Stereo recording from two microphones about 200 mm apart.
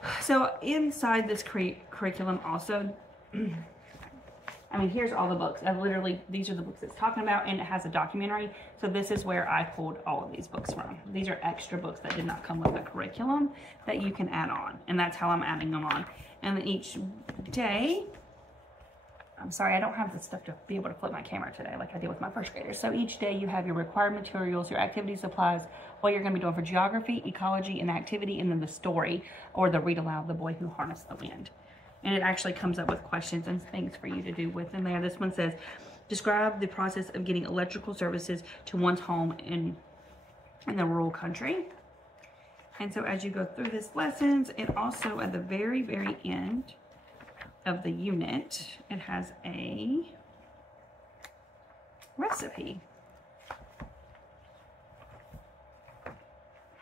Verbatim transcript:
So inside this cur curriculum also, I mean, here's all the books. I've literally, these are the books it's talking about, and it has a documentary. So this is where I pulled all of these books from. These are extra books that did not come with the curriculum that you can add on. And that's how I'm adding them on. And then each day, I'm sorry, I don't have the stuff to be able to flip my camera today like I did with my first graders. So each day you have your required materials, your activity supplies, what you're going to be doing for geography, ecology, and activity, and then the story, or the read aloud, The Boy Who Harnessed the Wind. And it actually comes up with questions and things for you to do within there. This one says, describe the process of getting electrical services to one's home in, in the rural country. And so as you go through this lessons, it also at the very, very end of the unit, it has a recipe.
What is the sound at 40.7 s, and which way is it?
A woman's voice, 5° left (ahead or behind).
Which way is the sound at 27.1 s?
35° right (ahead or behind).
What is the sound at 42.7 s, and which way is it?
A woman's voice, 5° left (ahead or behind).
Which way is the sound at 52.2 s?
5° left (ahead or behind).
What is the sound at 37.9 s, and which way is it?
A woman's voice, 5° left (ahead or behind).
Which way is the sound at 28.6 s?
5° right (ahead or behind).